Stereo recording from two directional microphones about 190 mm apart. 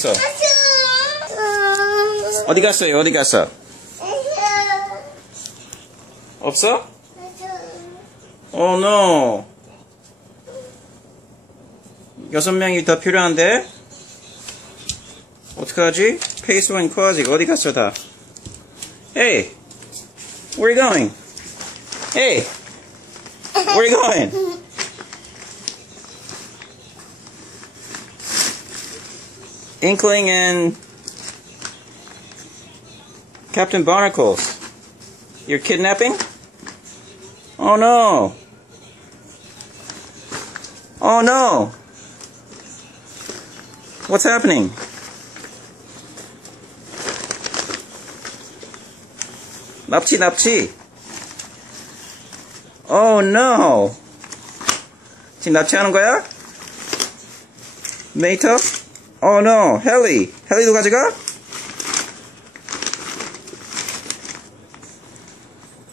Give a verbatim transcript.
어디 갔어요? 어디 갔어? 없어? Oh no. 여섯 명이 더 필요한데? 어떡하지? 페이스 원 쿼직 어디 갔어 다? Hey, where are you going? Hey, where are you going? Inkling and Captain Barnacles, you're kidnapping? Oh no! Oh no! What's happening? 납치 납치! Oh no! 지금 납치하는 거야? 메이터? Oh no! 헬리! 헬리도 가져가?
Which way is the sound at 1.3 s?
20° right (ahead or behind).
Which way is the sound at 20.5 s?
10° right (ahead or behind).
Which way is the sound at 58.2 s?
5° right (ahead or behind).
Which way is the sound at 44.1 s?
15° right (ahead or behind).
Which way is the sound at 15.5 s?
10° left (ahead or behind).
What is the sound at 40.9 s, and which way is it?
Speech, 15° right (ahead or behind).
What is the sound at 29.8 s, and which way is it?
Speech, 15° right (ahead or behind).